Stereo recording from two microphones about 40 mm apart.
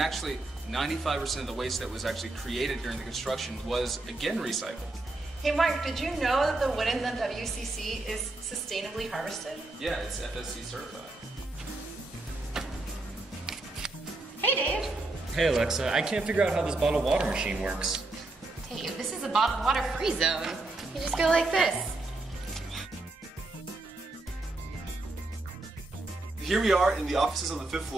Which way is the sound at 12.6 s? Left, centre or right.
Centre.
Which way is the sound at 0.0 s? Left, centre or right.
Centre.